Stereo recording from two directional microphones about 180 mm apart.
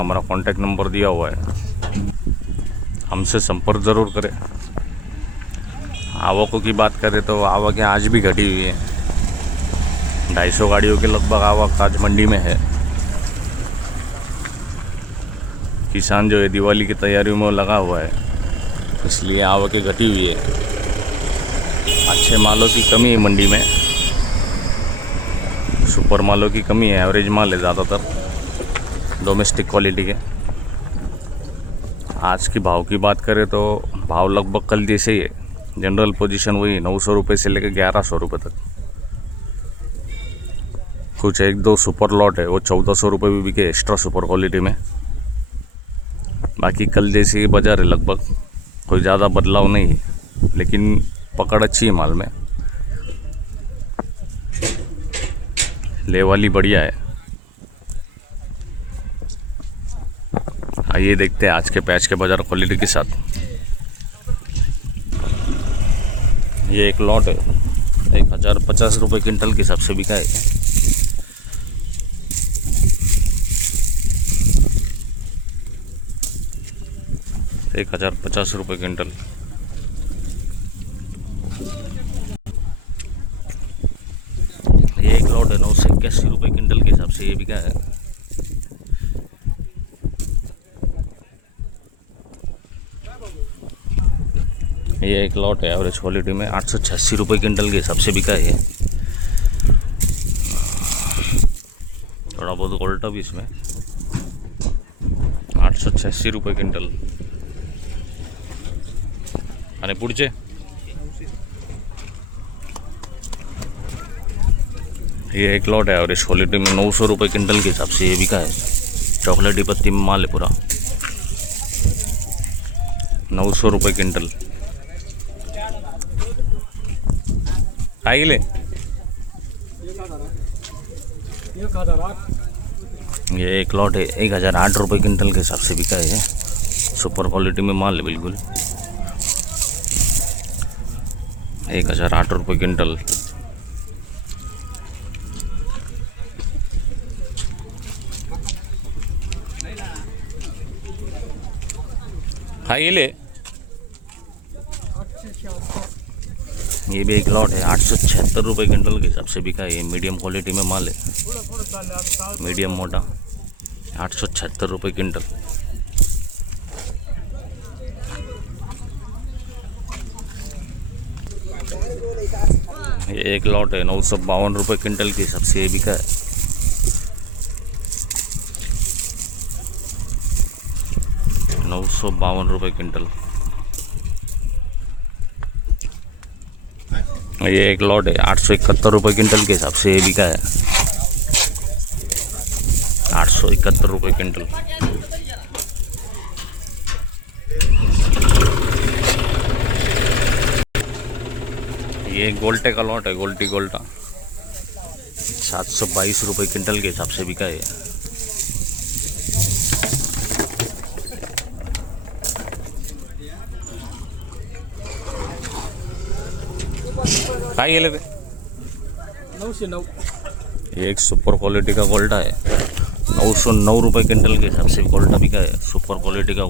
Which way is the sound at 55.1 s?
45° right (ahead or behind).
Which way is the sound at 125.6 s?
45° left (ahead or behind).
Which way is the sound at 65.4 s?
40° left (ahead or behind).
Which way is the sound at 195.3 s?
45° right (ahead or behind).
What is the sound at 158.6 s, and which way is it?
Speech, 10° right (ahead or behind).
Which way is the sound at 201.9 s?
15° right (ahead or behind).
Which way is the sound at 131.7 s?
25° left (ahead or behind).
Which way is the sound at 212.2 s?
35° right (ahead or behind).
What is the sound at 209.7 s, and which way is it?
Stir, 80° right.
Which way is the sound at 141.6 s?
5° right (ahead or behind).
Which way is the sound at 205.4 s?
20° right (ahead or behind).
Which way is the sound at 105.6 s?
20° right (ahead or behind).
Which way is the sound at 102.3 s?
5° right (ahead or behind).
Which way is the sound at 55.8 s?
10° right (ahead or behind).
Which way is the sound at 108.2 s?
85° right.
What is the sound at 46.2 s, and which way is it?
Speech, 15° right (ahead or behind).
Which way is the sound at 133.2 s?
10° right (ahead or behind).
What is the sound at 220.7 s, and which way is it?
Speech, 20° right (ahead or behind).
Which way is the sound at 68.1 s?
20° right (ahead or behind).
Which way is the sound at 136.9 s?
15° right (ahead or behind).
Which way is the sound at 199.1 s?
70° right (ahead or behind).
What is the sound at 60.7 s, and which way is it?
Speech, 10° right (ahead or behind).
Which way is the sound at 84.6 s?
20° right (ahead or behind).